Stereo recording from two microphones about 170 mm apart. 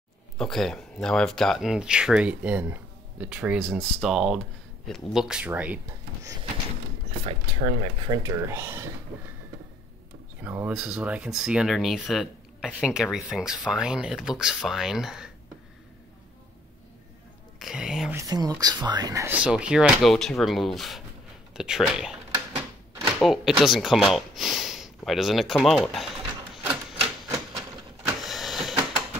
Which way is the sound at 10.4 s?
10° right (ahead or behind).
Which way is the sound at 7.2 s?
40° right (ahead or behind).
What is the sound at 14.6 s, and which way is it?
Speech, centre (ahead or behind).